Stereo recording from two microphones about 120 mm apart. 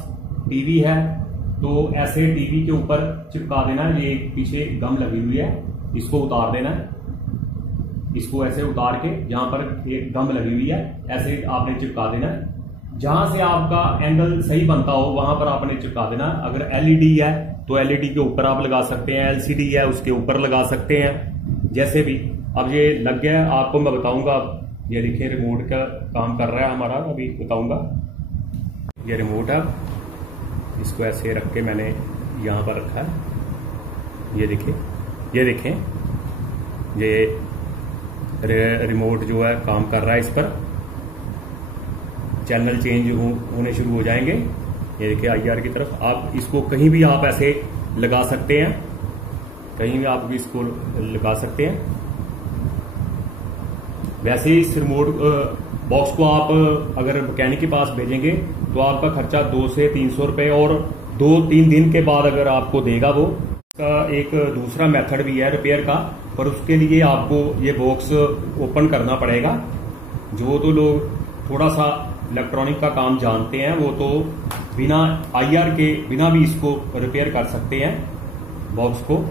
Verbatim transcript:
TV है तो ऐसे टीवी के ऊपर चिपका देना। ये पीछे गम लगी हुई है, इसको उतार देना है। इसको ऐसे उतार के जहां पर एक गम लगी हुई है ऐसे आपने चिपका देना है। जहां से आपका एंगल सही बनता हो वहां पर आपने चिपका देना। अगर एलईडी है तो एलईडी के ऊपर आप लगा सकते हैं, एलसीडी है उसके ऊपर लगा सकते हैं, जैसे भी। अब ये लग गया, आपको मैं बताऊंगा। ये देखिए रिमोट का काम कर रहा है हमारा, अभी बताऊंगा। ये रिमोट है, इसको ऐसे रख के मैंने यहां पर रखा है। ये देखिए, ये देखें, ये रिमोट जो है काम कर रहा है। इस पर चैनल चेंज हो, होने शुरू हो जाएंगे। ये देखिए आईआर की तरफ। आप इसको कहीं भी आप ऐसे लगा सकते हैं, कहीं भी आप इसको लगा सकते हैं। वैसे इस रिमोट बॉक्स को आप अगर मैकेनिक के पास भेजेंगे तो आपका खर्चा दो से तीन सौ रुपए और दो तीन दिन के बाद अगर आपको देगा वो। का एक दूसरा मेथड भी है रिपेयर का, पर उसके लिए आपको ये बॉक्स ओपन करना पड़ेगा। जो तो लोग थोड़ा सा इलेक्ट्रॉनिक का काम जानते हैं वो तो बिना आईआर के बिना भी इसको रिपेयर कर सकते हैं बॉक्स को।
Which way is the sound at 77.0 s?
65° right (ahead or behind).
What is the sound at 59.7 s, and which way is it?
A man's voice, 85° right.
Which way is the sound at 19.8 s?
90° right.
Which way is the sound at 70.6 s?
80° right.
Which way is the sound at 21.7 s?
90° right.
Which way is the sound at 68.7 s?
90° right.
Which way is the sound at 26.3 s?
80° right.